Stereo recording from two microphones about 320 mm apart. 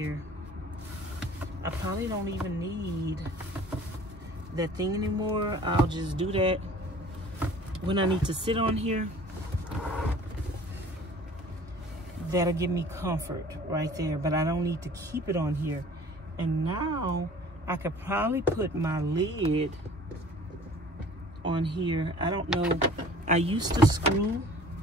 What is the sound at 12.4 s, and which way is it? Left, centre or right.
Speech, centre.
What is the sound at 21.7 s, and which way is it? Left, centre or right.
Speech, centre.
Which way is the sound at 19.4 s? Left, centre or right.
Centre.